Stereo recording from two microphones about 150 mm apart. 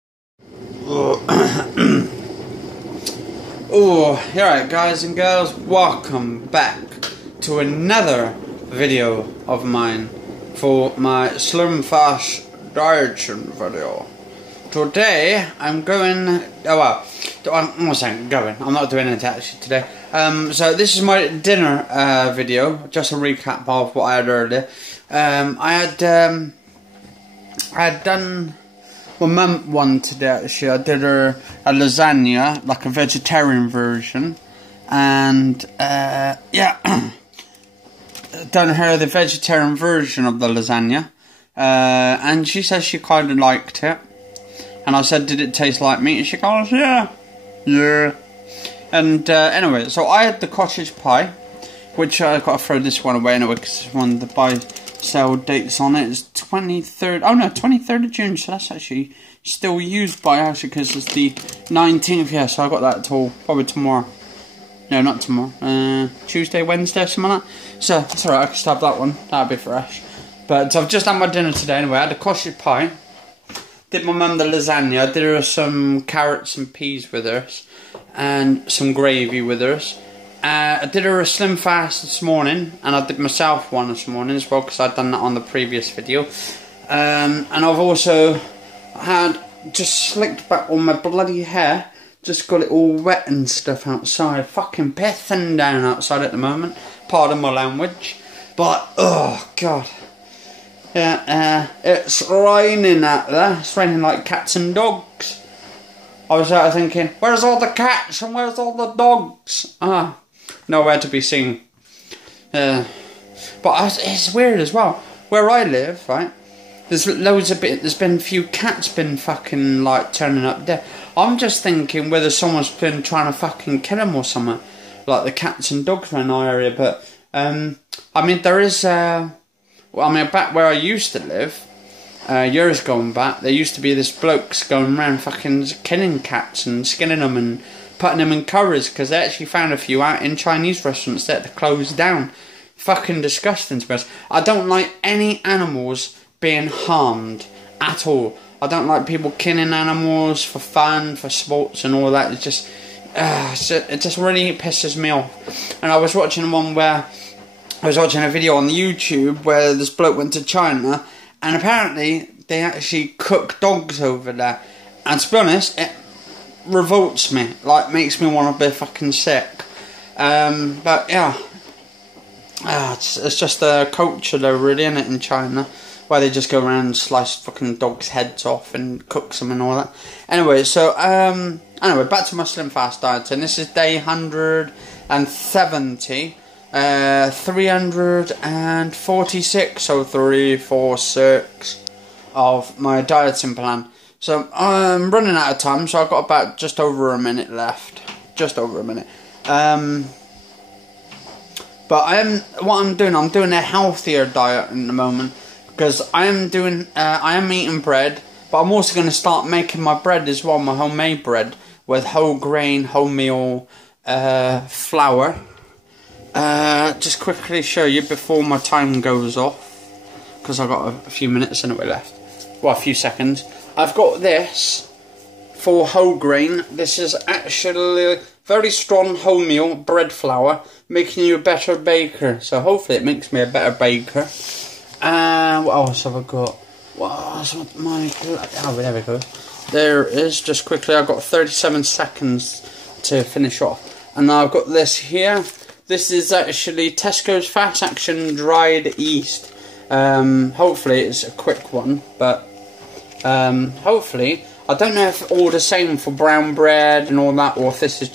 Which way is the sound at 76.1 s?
5° right (ahead or behind).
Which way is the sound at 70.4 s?
15° right (ahead or behind).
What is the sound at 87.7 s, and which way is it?
Speech, 5° left (ahead or behind).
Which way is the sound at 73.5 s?
15° right (ahead or behind).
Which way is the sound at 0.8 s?
Centre (ahead or behind).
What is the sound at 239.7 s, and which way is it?
Speech, centre (ahead or behind).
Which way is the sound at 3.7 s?
Centre (ahead or behind).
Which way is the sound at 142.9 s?
5° right (ahead or behind).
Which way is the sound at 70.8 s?
Centre (ahead or behind).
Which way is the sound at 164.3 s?
Centre (ahead or behind).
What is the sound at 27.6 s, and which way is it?
Speech, 10° right (ahead or behind).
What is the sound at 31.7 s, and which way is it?
Speech, centre (ahead or behind).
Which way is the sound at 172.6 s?
5° left (ahead or behind).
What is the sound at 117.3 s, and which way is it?
Speech, centre (ahead or behind).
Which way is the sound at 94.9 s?
Centre (ahead or behind).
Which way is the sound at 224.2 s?
Centre (ahead or behind).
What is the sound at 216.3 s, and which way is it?
Speech, 5° left (ahead or behind).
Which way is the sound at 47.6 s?
5° right (ahead or behind).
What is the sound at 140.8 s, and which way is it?
Speech, 10° right (ahead or behind).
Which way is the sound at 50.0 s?
5° left (ahead or behind).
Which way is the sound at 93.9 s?
10° left (ahead or behind).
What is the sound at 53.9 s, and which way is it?
Speech, 15° right (ahead or behind).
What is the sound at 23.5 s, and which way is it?
Speech, centre (ahead or behind).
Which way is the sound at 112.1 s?
Centre (ahead or behind).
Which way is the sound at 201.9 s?
10° left (ahead or behind).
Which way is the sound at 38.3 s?
15° right (ahead or behind).